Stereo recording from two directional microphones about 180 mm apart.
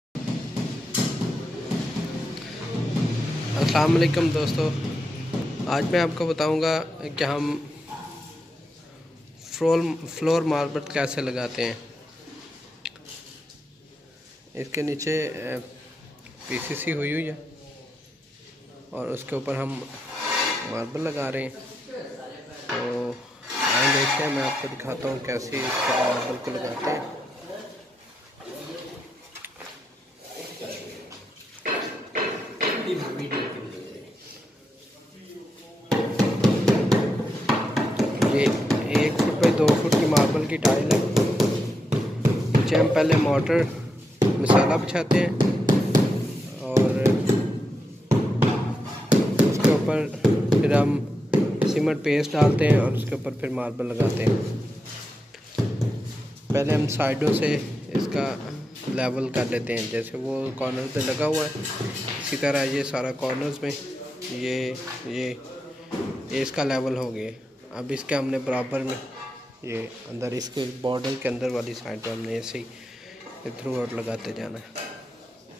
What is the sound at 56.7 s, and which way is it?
Speech, 15° right (ahead or behind).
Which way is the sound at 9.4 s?
Centre (ahead or behind).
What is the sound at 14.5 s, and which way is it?
A man's voice, 15° right (ahead or behind).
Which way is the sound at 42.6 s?
Centre (ahead or behind).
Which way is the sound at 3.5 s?
Centre (ahead or behind).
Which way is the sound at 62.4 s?
5° right (ahead or behind).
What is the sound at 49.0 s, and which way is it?
Speech, 5° right (ahead or behind).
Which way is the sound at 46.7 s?
15° right (ahead or behind).